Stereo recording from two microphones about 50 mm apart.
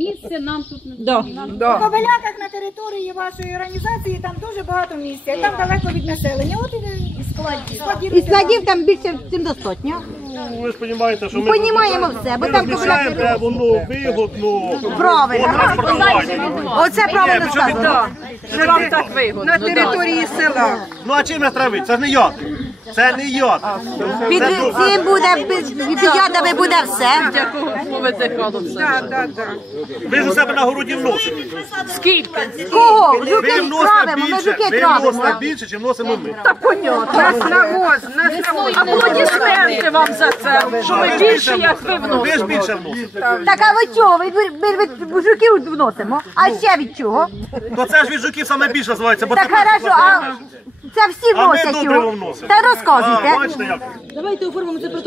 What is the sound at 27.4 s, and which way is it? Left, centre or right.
Speech, left.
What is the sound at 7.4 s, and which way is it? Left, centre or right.
Speech, left.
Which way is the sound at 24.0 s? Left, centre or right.
Centre.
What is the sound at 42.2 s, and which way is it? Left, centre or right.
Speech, centre.